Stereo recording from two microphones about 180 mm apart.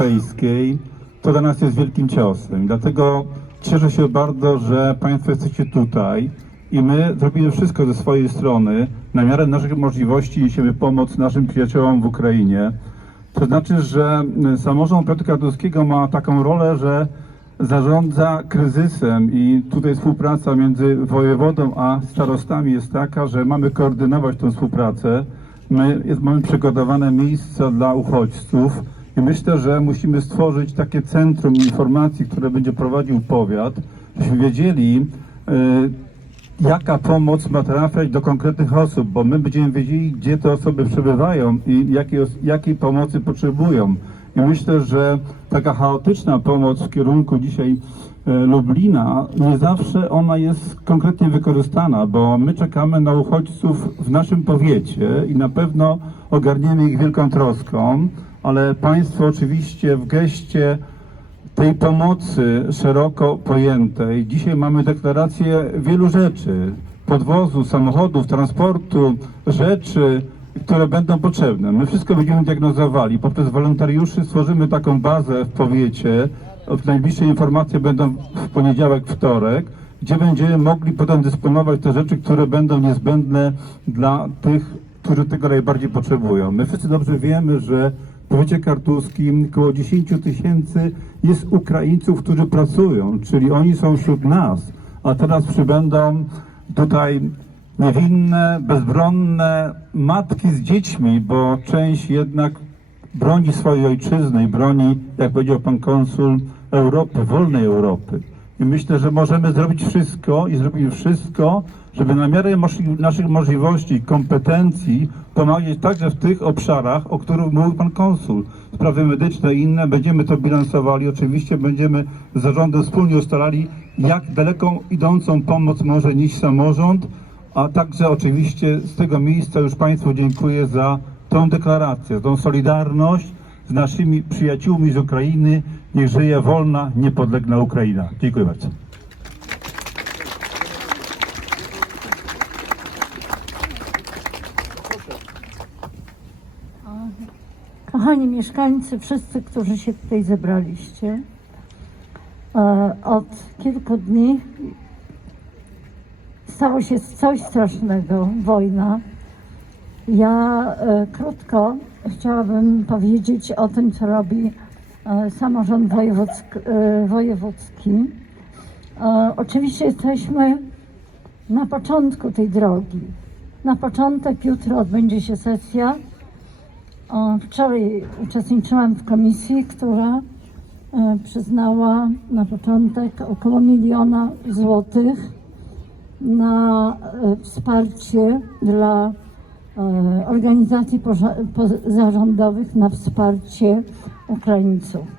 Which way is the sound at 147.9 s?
15° right (ahead or behind).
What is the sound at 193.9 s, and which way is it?
Speech, 35° right (ahead or behind).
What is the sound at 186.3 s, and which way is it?
Speech, 20° right (ahead or behind).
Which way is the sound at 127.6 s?
25° right (ahead or behind).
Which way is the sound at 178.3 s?
20° right (ahead or behind).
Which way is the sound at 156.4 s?
15° right (ahead or behind).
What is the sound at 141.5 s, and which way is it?
Run, 20° right (ahead or behind).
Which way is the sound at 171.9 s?
20° right (ahead or behind).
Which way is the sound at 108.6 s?
10° right (ahead or behind).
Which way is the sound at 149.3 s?
15° right (ahead or behind).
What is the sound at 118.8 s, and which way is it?
A man's voice, 20° right (ahead or behind).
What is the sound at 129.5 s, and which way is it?
A man's voice, 20° right (ahead or behind).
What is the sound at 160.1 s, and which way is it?
A woman's voice, 20° right (ahead or behind).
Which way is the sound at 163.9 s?
20° right (ahead or behind).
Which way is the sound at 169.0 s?
20° right (ahead or behind).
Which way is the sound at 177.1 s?
20° right (ahead or behind).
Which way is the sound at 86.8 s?
15° right (ahead or behind).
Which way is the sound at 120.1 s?
20° right (ahead or behind).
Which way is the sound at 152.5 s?
15° right (ahead or behind).